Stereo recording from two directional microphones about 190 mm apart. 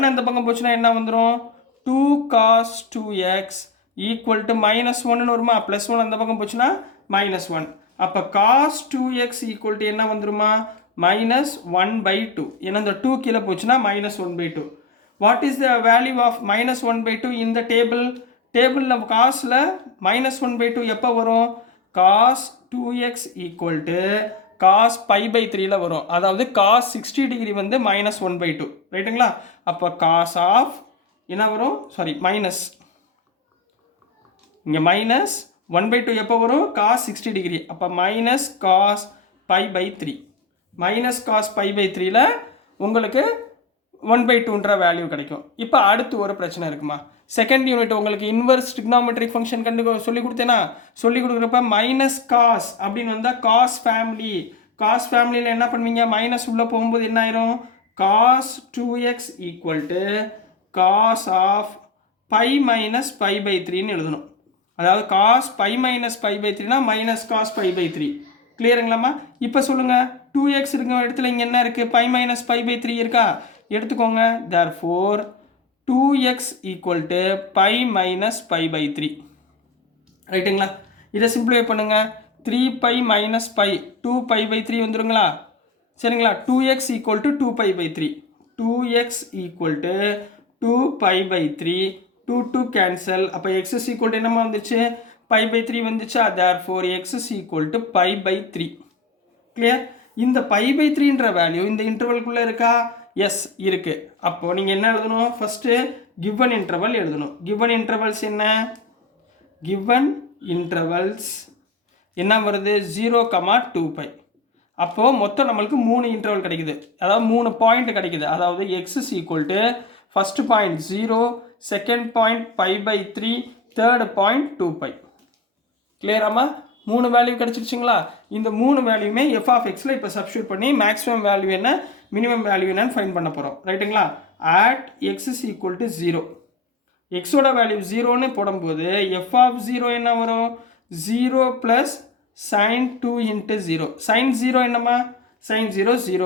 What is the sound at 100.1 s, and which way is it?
Speech, 45° left (ahead or behind).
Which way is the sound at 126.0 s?
25° left (ahead or behind).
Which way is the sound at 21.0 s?
40° left (ahead or behind).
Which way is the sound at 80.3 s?
45° left (ahead or behind).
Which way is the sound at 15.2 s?
50° left (ahead or behind).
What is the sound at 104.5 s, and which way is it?
Speech, 45° left (ahead or behind).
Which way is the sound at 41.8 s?
35° left (ahead or behind).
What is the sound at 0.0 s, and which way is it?
Speech, 45° left (ahead or behind).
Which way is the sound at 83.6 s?
30° left (ahead or behind).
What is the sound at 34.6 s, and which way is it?
Speech, 40° left (ahead or behind).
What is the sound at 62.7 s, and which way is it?
Speech, 40° left (ahead or behind).